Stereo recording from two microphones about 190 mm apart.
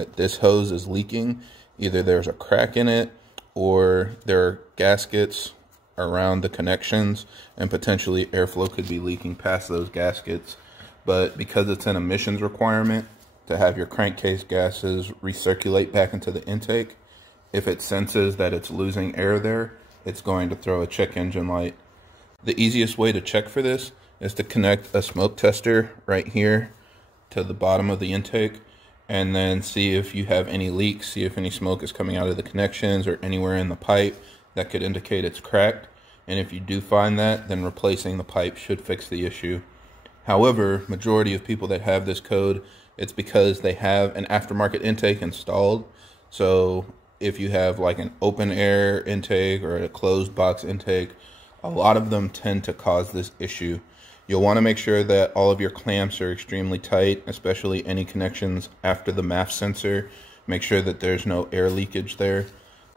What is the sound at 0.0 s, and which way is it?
Speech, 25° right (ahead or behind).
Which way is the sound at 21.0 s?
5° right (ahead or behind).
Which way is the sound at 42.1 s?
Centre (ahead or behind).